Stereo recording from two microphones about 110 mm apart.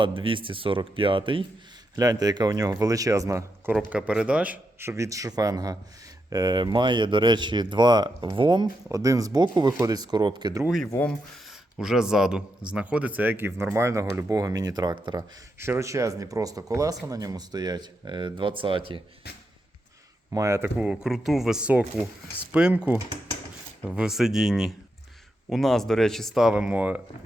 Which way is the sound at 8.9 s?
30° right (ahead or behind).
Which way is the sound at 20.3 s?
25° right (ahead or behind).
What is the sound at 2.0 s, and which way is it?
Speech, 35° right (ahead or behind).